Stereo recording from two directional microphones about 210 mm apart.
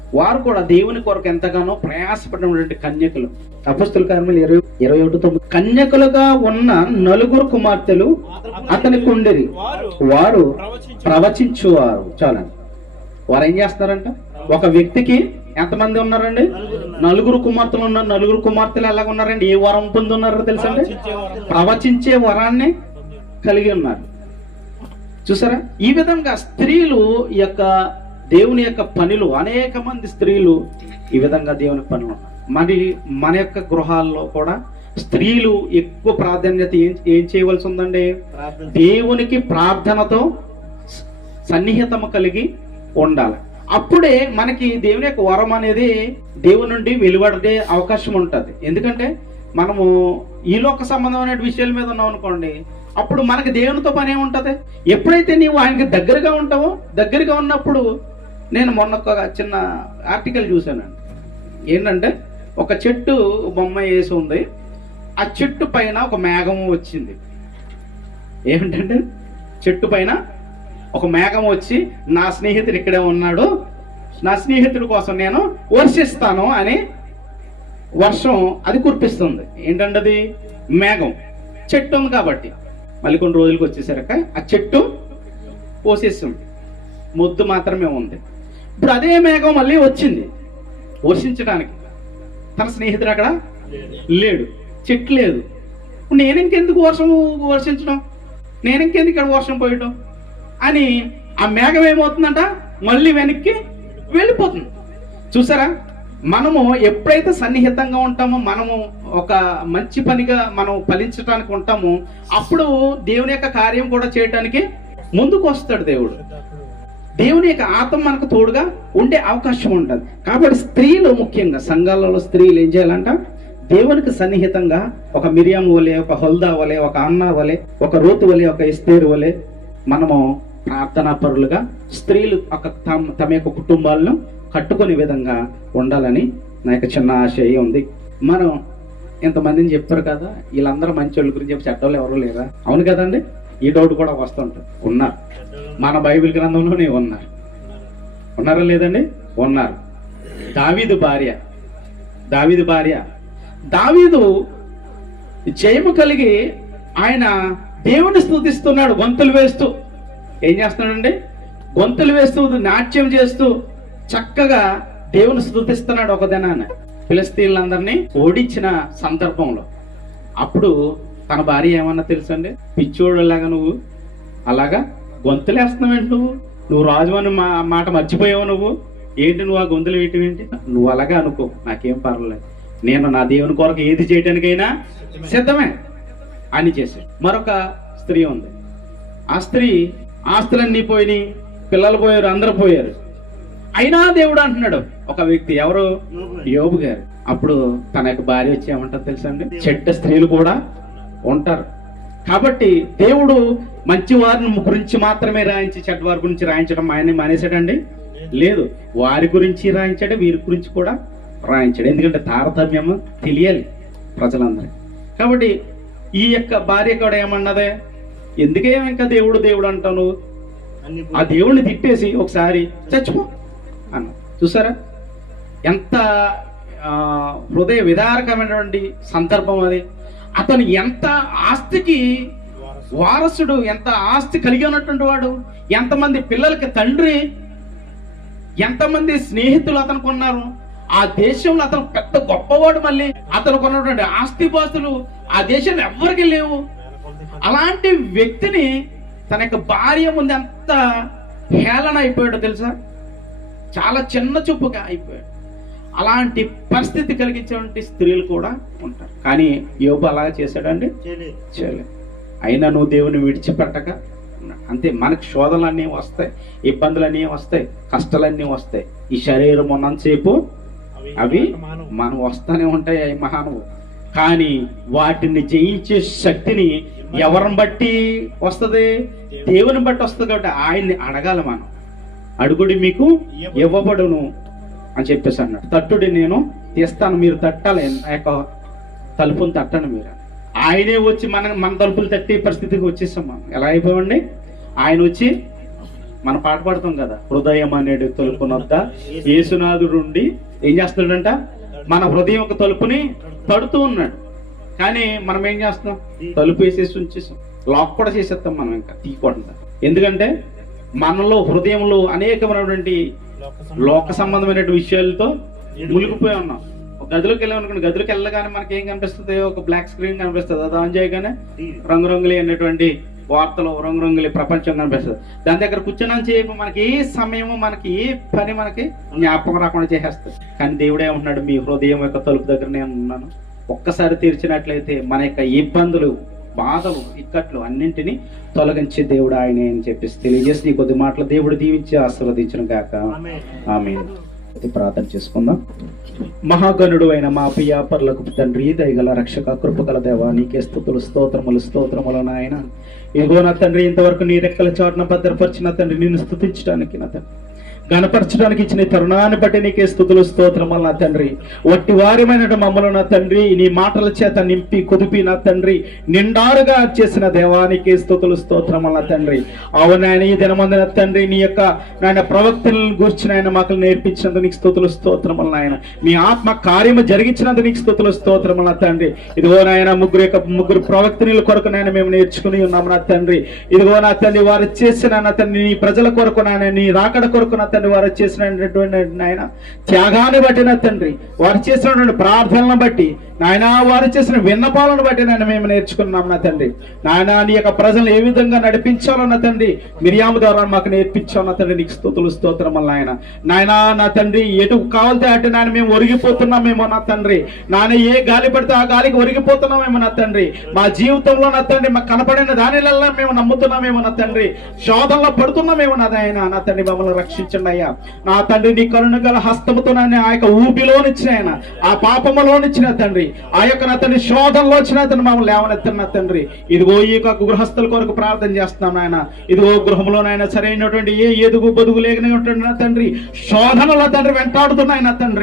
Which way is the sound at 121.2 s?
45° left (ahead or behind).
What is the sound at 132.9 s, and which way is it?
Speech, 40° left (ahead or behind).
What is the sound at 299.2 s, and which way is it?
A man's voice, 45° left (ahead or behind).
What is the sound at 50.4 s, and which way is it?
Speech, 45° left (ahead or behind).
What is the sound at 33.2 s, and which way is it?
Speech, 40° left (ahead or behind).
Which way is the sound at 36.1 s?
40° left (ahead or behind).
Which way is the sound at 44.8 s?
45° left (ahead or behind).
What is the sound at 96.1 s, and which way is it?
Speech, 45° left (ahead or behind).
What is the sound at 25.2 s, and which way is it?
Speech, 45° left (ahead or behind).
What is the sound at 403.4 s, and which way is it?
A man's voice, 40° left (ahead or behind).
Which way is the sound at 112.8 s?
40° left (ahead or behind).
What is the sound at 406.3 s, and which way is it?
A man's voice, 45° left (ahead or behind).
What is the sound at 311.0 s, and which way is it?
A man's voice, 45° left (ahead or behind).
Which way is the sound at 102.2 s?
40° left (ahead or behind).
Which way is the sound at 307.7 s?
45° left (ahead or behind).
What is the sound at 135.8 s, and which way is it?
Speech, 45° left (ahead or behind).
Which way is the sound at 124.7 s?
45° left (ahead or behind).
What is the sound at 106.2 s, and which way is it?
Speech, 45° left (ahead or behind).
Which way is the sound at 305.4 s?
45° left (ahead or behind).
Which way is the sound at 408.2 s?
40° left (ahead or behind).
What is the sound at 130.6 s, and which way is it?
Speech, 45° left (ahead or behind).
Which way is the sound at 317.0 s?
45° left (ahead or behind).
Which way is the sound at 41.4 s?
45° left (ahead or behind).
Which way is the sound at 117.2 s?
45° left (ahead or behind).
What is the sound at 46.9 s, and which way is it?
Speech, 45° left (ahead or behind).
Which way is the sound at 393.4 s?
40° left (ahead or behind).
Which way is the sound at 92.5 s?
40° left (ahead or behind).